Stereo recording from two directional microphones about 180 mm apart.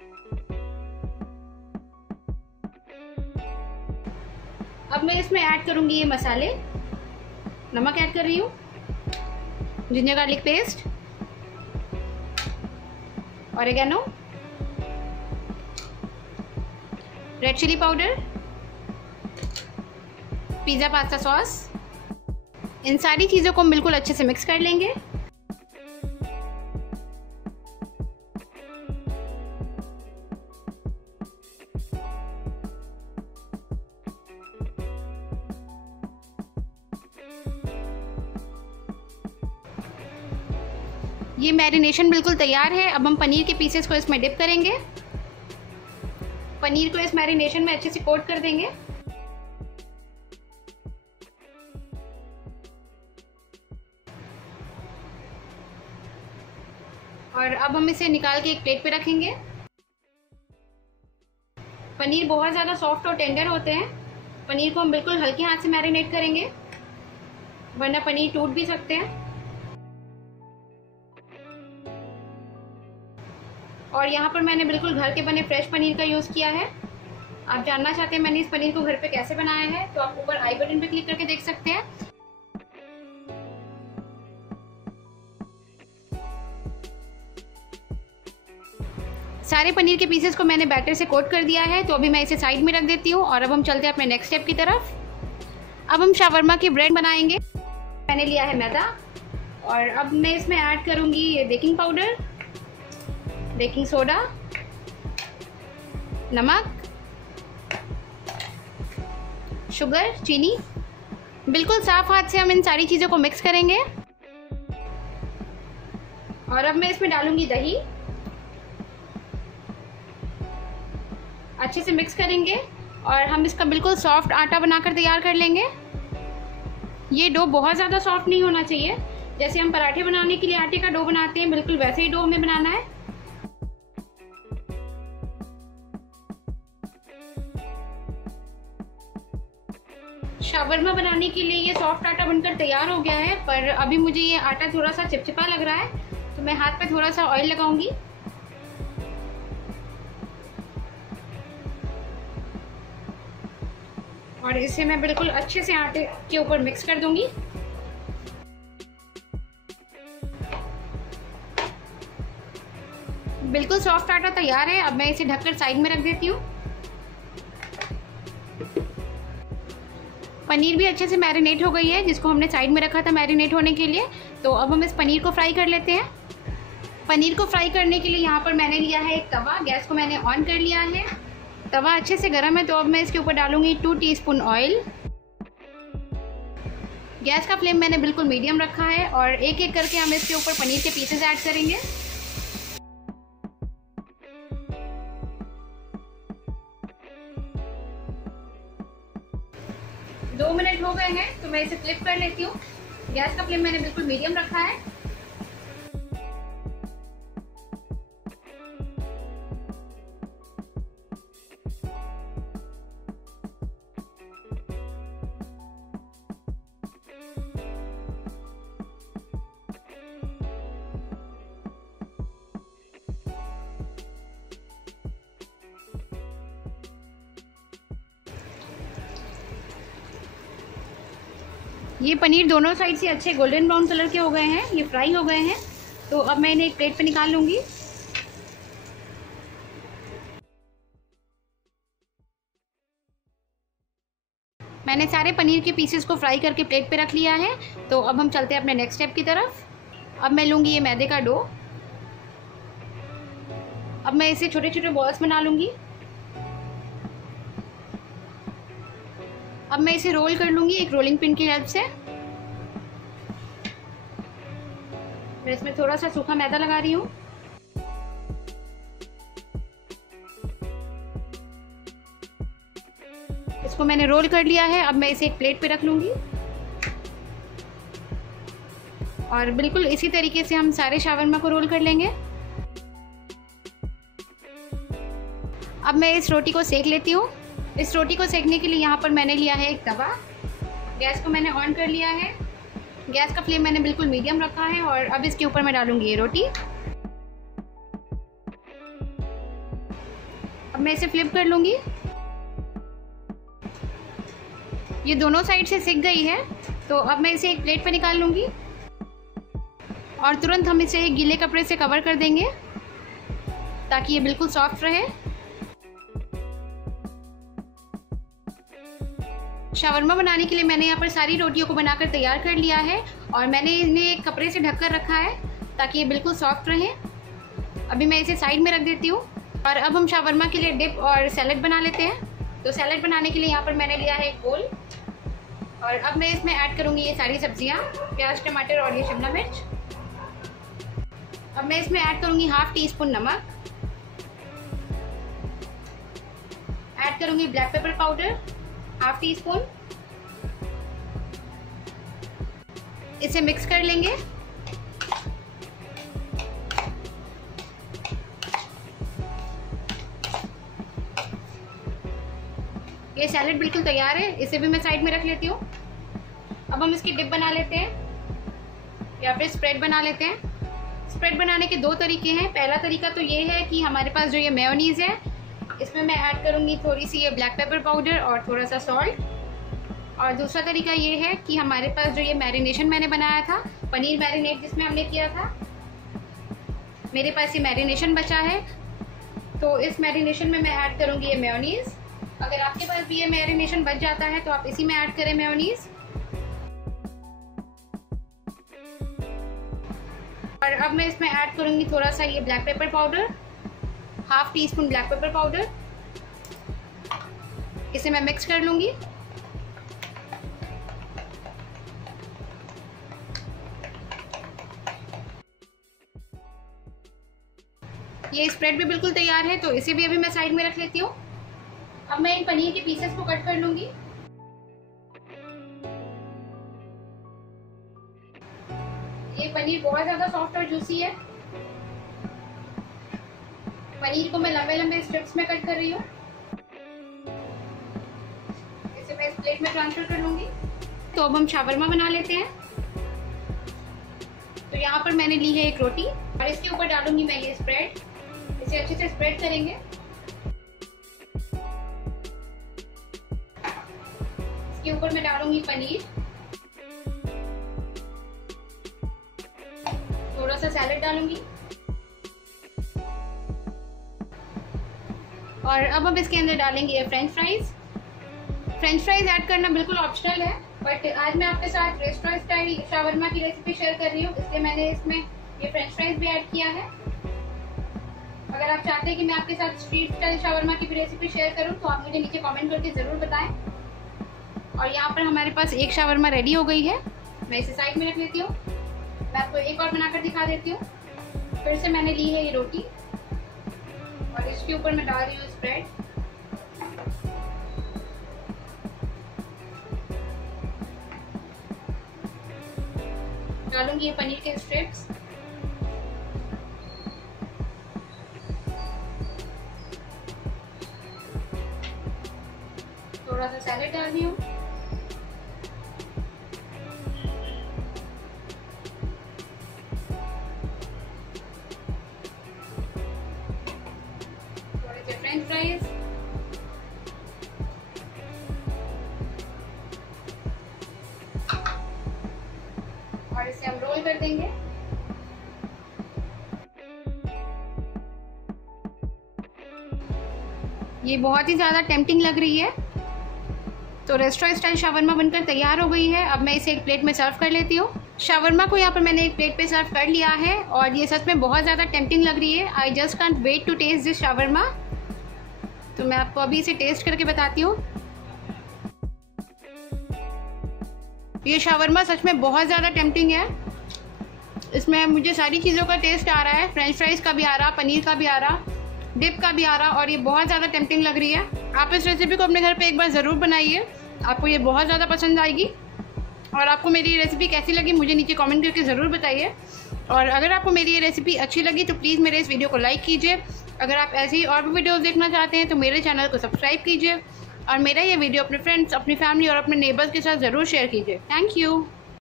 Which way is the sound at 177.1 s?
55° left (ahead or behind).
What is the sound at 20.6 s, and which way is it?
A woman's voice, 55° left (ahead or behind).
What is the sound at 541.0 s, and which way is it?
A woman's voice, 45° left (ahead or behind).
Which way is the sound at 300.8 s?
50° left (ahead or behind).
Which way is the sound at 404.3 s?
55° left (ahead or behind).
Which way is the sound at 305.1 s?
55° left (ahead or behind).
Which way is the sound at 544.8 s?
45° left (ahead or behind).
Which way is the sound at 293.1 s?
50° left (ahead or behind).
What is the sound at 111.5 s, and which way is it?
A woman's voice, 55° left (ahead or behind).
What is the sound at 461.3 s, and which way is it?
Music, centre (ahead or behind).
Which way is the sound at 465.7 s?
50° left (ahead or behind).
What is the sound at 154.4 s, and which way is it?
A woman's voice, 40° left (ahead or behind).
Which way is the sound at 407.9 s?
50° left (ahead or behind).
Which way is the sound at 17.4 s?
55° left (ahead or behind).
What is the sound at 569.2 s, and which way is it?
A woman's voice, 45° left (ahead or behind).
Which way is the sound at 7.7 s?
45° left (ahead or behind).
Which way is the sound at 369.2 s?
45° left (ahead or behind).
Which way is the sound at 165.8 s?
45° left (ahead or behind).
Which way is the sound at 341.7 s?
45° left (ahead or behind).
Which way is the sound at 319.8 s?
55° left (ahead or behind).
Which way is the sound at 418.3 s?
50° left (ahead or behind).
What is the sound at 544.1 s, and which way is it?
A woman's voice, 50° left (ahead or behind).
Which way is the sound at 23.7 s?
55° left (ahead or behind).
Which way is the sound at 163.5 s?
55° left (ahead or behind).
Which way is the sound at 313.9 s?
55° left (ahead or behind).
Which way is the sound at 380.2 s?
50° left (ahead or behind).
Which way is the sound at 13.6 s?
40° left (ahead or behind).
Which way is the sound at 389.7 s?
45° left (ahead or behind).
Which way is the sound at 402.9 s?
45° left (ahead or behind).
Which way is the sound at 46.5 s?
50° left (ahead or behind).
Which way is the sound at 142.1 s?
35° left (ahead or behind).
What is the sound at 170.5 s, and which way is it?
A woman's voice, 60° left (ahead or behind).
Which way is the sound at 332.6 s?
50° left (ahead or behind).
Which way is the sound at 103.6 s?
40° left (ahead or behind).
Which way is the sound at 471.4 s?
25° left (ahead or behind).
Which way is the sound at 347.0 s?
45° left (ahead or behind).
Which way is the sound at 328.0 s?
55° left (ahead or behind).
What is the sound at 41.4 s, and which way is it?
A woman's voice, 60° left (ahead or behind).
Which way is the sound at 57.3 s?
45° left (ahead or behind).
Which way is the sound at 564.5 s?
50° left (ahead or behind).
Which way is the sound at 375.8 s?
40° left (ahead or behind).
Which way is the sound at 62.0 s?
40° left (ahead or behind).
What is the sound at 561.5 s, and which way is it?
A woman's voice, 50° left (ahead or behind).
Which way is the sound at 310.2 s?
50° left (ahead or behind).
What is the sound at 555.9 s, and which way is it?
A woman's voice, 50° left (ahead or behind).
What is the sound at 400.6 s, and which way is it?
A woman's voice, 45° left (ahead or behind).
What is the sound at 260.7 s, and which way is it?
A woman's voice, 50° left (ahead or behind).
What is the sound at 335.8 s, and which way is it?
A woman's voice, 45° left (ahead or behind).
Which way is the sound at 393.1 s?
45° left (ahead or behind).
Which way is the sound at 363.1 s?
45° left (ahead or behind).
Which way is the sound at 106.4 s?
55° left (ahead or behind).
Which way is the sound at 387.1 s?
50° left (ahead or behind).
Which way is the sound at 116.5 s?
35° left (ahead or behind).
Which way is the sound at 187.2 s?
55° left (ahead or behind).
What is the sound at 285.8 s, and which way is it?
A woman's voice, 55° left (ahead or behind).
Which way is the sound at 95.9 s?
55° left (ahead or behind).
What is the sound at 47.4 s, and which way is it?
A woman's voice, 40° left (ahead or behind).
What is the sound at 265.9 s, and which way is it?
A woman's voice, 40° left (ahead or behind).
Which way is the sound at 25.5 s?
Centre (ahead or behind).